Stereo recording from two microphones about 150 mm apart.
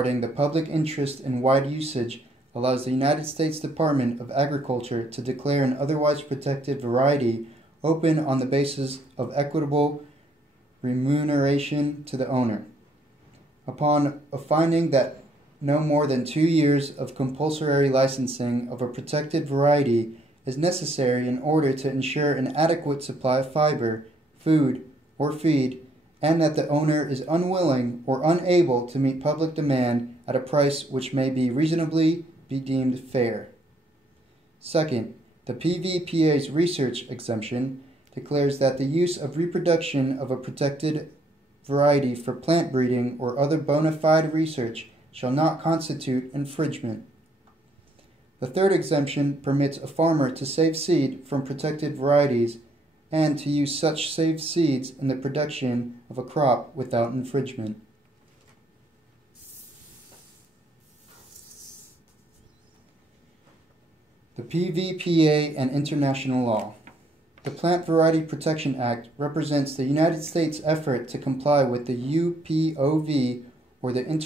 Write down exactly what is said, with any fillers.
regarding the public interest in wide usage allows the United States Department of Agriculture to declare an otherwise protected variety open on the basis of equitable remuneration to the owner. Upon a finding that no more than two years of compulsory licensing of a protected variety is necessary in order to ensure an adequate supply of fiber, food, or feed, and that the owner is unwilling or unable to meet public demand at a price which may be reasonably be deemed fair. Second, the P V P A's research exemption declares that the use of reproduction of a protected variety for plant breeding or other bona fide research shall not constitute infringement. The third exemption permits a farmer to save seed from protected varieties and to use such saved seeds in the production of a crop without infringement. The P V P A and international law. The Plant Variety Protection Act represents the United States' effort to comply with the U P O V, or the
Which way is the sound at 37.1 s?
40° right (ahead or behind).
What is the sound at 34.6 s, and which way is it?
Speech, 40° right (ahead or behind).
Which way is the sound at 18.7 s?
40° right (ahead or behind).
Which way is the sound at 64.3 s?
45° right (ahead or behind).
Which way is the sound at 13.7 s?
40° right (ahead or behind).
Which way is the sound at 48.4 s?
40° right (ahead or behind).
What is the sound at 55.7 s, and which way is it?
Speech, 40° right (ahead or behind).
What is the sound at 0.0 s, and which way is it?
Speech, 45° right (ahead or behind).